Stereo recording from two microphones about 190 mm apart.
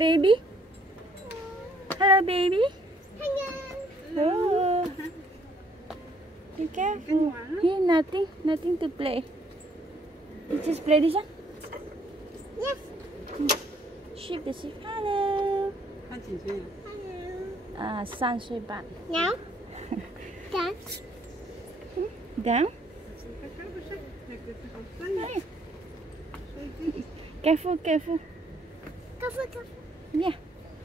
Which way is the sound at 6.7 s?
40° right (ahead or behind).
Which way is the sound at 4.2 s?
35° right (ahead or behind).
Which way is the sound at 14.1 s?
30° right (ahead or behind).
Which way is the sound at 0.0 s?
25° right (ahead or behind).